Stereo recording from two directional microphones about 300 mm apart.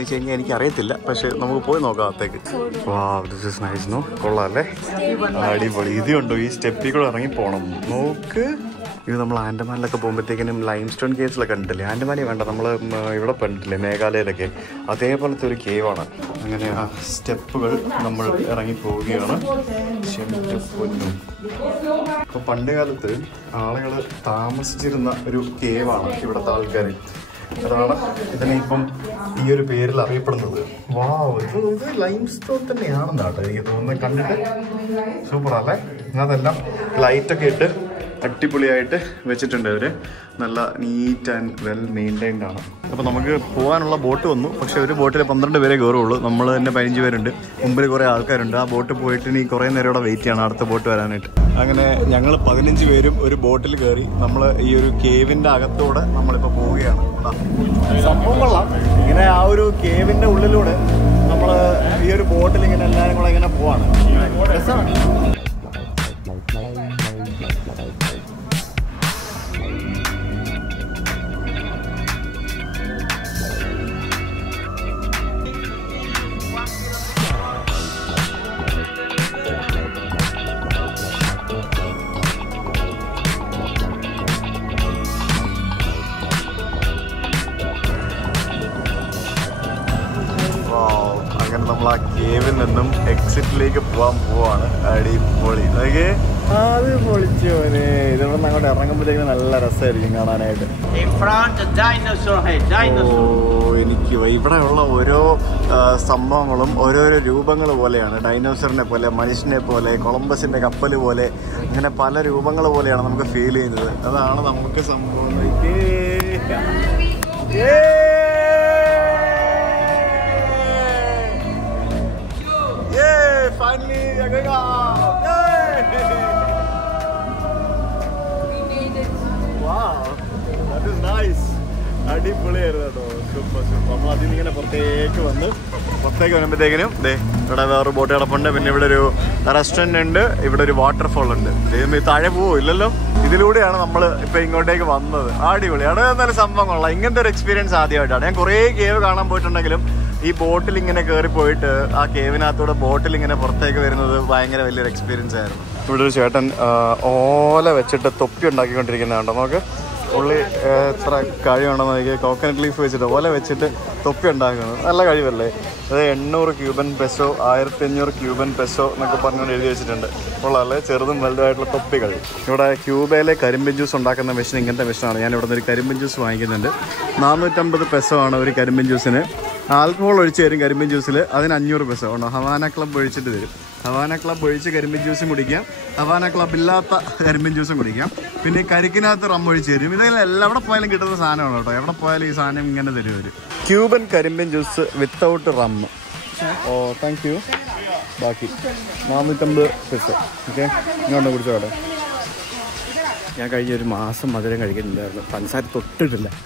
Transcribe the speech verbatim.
വെച്ച് കഴിഞ്ഞാൽ എനിക്ക് അറിയത്തില്ല, പക്ഷെ നമുക്ക് പോയി നോക്കാം അകത്തേക്ക്. വാ, ദിസ് ഈസ് നൈസ്. നോ, കൊള്ളാല്ലേ, അടിപൊളി. ഇത് കണ്ടോ, ഈ സ്റ്റെപ്പിൽ കൂടെ ഇറങ്ങി പോകണം. നോക്ക്, ഇത് നമ്മൾ ആൻഡമാനിലൊക്കെ പോകുമ്പോഴത്തേക്കിനും ലൈം സ്റ്റോൺ കേവ്സിലൊക്കെ കണ്ടിട്ടില്ലേ? ആൻഡമാനി വേണ്ട, നമ്മൾ ഇവിടെ കണ്ടിട്ടില്ലേ മേഘാലയയിലൊക്കെ, അതേപോലത്തെ ഒരു കേവാണ്. അങ്ങനെ ആ സ്റ്റെപ്പുകൾ നമ്മൾ ഇറങ്ങി പോവുകയാണ്. അപ്പോൾ പണ്ട് കാലത്ത് ആളുകൾ താമസിച്ചിരുന്ന ഒരു കേവാണ് ഇവിടുത്തെ ആൾക്കാർ. അതാണ് ഇതിനെ ഇപ്പം ഈ ഒരു പേരിൽ അറിയപ്പെടുന്നത്. വാവ്, ഇത് ഇത് ലൈം സ്റ്റോൺ തന്നെയാണെന്ന് കേട്ടോ എനിക്ക് തോന്നുന്നത്. കണ്ടിട്ട് സൂപ്പറല്ലേ? അതെല്ലാം ലൈറ്റൊക്കെ ഇട്ട് അടിപൊളിയായിട്ട് വെച്ചിട്ടുണ്ട് അവർ. നല്ല നീറ്റ് ആൻഡ് വെൽ മെയിൻറ്റൈൻഡ് ആണ്. അപ്പോൾ നമുക്ക് പോകാനുള്ള ബോട്ട് വന്നു. പക്ഷേ ഒരു ബോട്ടിൽ പന്ത്രണ്ട് പേരെ കയറുള്ളൂ. നമ്മൾ തന്നെ പതിനഞ്ച് പേരുണ്ട്. മുമ്പിൽ കുറേ ആൾക്കാരുണ്ട്. ആ ബോട്ട് പോയിട്ട് ഇനി കുറേ നേരം ഇവിടെ വെയിറ്റ് ചെയ്യണം അടുത്ത ബോട്ട് വരാനായിട്ട്. അങ്ങനെ ഞങ്ങൾ പതിനഞ്ച് പേരും ഒരു ബോട്ടിൽ കയറി നമ്മൾ ഈ ഒരു കേവിൻ്റെ അകത്തൂടെ നമ്മളിപ്പോൾ പോവുകയാണ്. സംഭവം കൊള്ളാം. ഇങ്ങനെ ആ ഒരു കേവിൻ്റെ ഉള്ളിലൂടെ നമ്മൾ ഈ ഒരു ബോട്ടിൽ ഇങ്ങനെ എല്ലാവരും കൂടെ ഇങ്ങനെ പോവാണ്. രസമാണ്. അങ്ങനെ നമ്മൾ ആ കേവിൽ നിന്നും എക്സിറ്റിലേക്ക് പോകാൻ പോവാണ്. അടിപൊളി. അതൊക്കെ അത് പൊളിച്ചു പോനെ. ഇതിവിടെ നിന്ന് അങ്ങോട്ട് ഇറങ്ങുമ്പോഴത്തേക്കും നല്ല രസമായിരിക്കും കാണാനായിട്ട്. ഓ, എനിക്ക് ഇവിടെയുള്ള ഓരോ സംഭവങ്ങളും ഓരോരോ രൂപങ്ങൾ പോലെയാണ്. ഡൈനോസറിനെ പോലെ, മനുഷ്യനെ പോലെ, കൊളംബസിന്റെ കപ്പൽ പോലെ, അങ്ങനെ പല രൂപങ്ങൾ പോലെയാണ് നമുക്ക് ഫീൽ ചെയ്യുന്നത്. അതാണ് നമുക്ക് സംഭവം. Finally, we're going out! Yay! We made it! Wow, that is nice. അടിപൊളിയായിരുന്നു കേട്ടോ. Super super. നമ്മൾ അതിൽ നിന്ന് ഇങ്ങനെ പുറത്തേക്ക് വന്ന് പുറത്തേക്ക് വരുമ്പോഴത്തേക്കിനും ദേ ഇവിടെ വേറൊരു ബോട്ട് കിടപ്പുണ്ട്. പിന്നെ ഇവിടെ ഒരു റെസ്റ്റോറൻറ്റ് ഉണ്ട്. ഇവിടെ ഒരു വാട്ടർഫോൾ ഉണ്ട്. താഴെ പോവോ ഇല്ലല്ലോ. ഇതിലൂടെയാണ് നമ്മൾ ഇപ്പം ഇങ്ങോട്ടേക്ക് വന്നത്. അടിപൊളി. അവിടെ നല്ല സംഭവം കൊള്ളാം. ഇങ്ങനത്തെ ഒരു എക്സ്പീരിയൻസ് ആദ്യമായിട്ടാണ്. ഞാൻ കുറേ കേവ് കാണാൻ പോയിട്ടുണ്ടെങ്കിലും ഈ ബോട്ടിൽ ഇങ്ങനെ കയറി പോയിട്ട് ആ കേവിനകത്തൂടെ ബോട്ടിൽ ഇങ്ങനെ പുറത്തേക്ക് വരുന്നത് ഭയങ്കര വലിയൊരു എക്സ്പീരിയൻസ് ആയിരുന്നു. ഇവിടെ ഒരു ചേട്ടൻ ഓല വെച്ചിട്ട് തൊപ്പി ഉണ്ടാക്കിക്കൊണ്ടിരിക്കുന്നതുണ്ടോ നമുക്ക്. പുള്ളി എത്ര കഴിവുണ്ടെന്ന് നോക്കി. കോക്കനട്ട് ലീഫ് വെച്ചിട്ട് ഓല വെച്ചിട്ട് തൊപ്പി ഉണ്ടാക്കുന്നത് നല്ല കഴിവല്ലേ. അത് എണ്ണൂറ് ക്യൂബൻ പെസോ, ആയിരത്തി അഞ്ഞൂറ് ക്യൂബൻ പെസോ എന്നൊക്കെ പറഞ്ഞുകൊണ്ട് എഴുതി വെച്ചിട്ടുണ്ട്. കൊള്ളാല്ലേ, ചെറുതും വലുതായിട്ടുള്ള തൊപ്പികൾ. ഇവിടെ ക്യൂബയിലെ കരിമ്പിൻ ജ്യൂസ് ഉണ്ടാക്കുന്ന മെഷീൻ ഇങ്ങനത്തെ മെഷീനാണ്. ഞാൻ ഇവിടെ നിന്ന് ഒരു കരിമ്പിൻ ജ്യൂസ് വാങ്ങിക്കുന്നുണ്ട്. നാനൂറ്റമ്പത് പെസോ ആണ് ഒരു കരിമ്പിൻ ജ്യൂസിന്. ആൽക്കഹോൾ ഒഴിച്ച് തരും കരിമ്പിൻ ജ്യൂസിൽ. അതിന് അഞ്ഞൂറ് പെസോ ആണ്. ഹവാന ക്ലബ് ഒഴിച്ചിട്ട് തരും. ഹവാന ക്ലബ് ഒഴിച്ച് കരിമ്പിൻ ജ്യൂസും കുടിക്കാം. ഹവാന ക്ലബ് ഇല്ലാത്ത കരിമ്പിൻ ജ്യൂസും കുടിക്കാം. പിന്നെ കരിക്കിനകത്ത് റം ഒഴിച്ച് തരും. ഇതെല്ലാം എവിടെ പോയാലും കിട്ടുന്ന സാധനമാണ് കേട്ടോ. എവിടെ പോയാലും ഈ സാധനം ഇങ്ങനെ തരും അവർ. Cuban കരിമ്പിൻ juice without rum. Oh thank you. ബാക്കി നാനൂറ്റമ്പത് പെസോ. ഓക്കെ, ഇങ്ങോട്ട് കുടിച്ചോട്ടെ. ഞാൻ കഴിഞ്ഞ ഒരു മാസം മധുരം കഴിക്കുന്നുണ്ടായിരുന്നു. പഞ്ചസാര തൊട്ടിട്ടില്ല.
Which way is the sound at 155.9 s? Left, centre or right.
Centre.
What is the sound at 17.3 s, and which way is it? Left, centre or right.
Speech, centre.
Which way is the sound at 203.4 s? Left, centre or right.
Centre.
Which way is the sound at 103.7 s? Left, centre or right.
Centre.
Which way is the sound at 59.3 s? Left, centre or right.
Centre.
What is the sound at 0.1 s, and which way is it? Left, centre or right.
Speech, centre.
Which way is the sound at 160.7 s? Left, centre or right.
Centre.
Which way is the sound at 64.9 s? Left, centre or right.
Centre.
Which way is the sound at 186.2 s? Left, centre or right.
Centre.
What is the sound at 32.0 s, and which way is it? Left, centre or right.
Speech, centre.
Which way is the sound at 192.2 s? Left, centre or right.
Centre.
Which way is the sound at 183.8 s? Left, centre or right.
Centre.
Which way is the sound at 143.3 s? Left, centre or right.
Centre.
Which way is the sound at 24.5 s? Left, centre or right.
Centre.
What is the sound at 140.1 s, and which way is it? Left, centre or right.
Speech, centre.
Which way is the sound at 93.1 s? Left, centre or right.
Centre.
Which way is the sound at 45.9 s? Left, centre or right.
Centre.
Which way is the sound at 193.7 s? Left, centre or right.
Centre.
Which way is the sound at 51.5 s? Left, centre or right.
Centre.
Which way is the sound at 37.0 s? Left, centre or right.
Centre.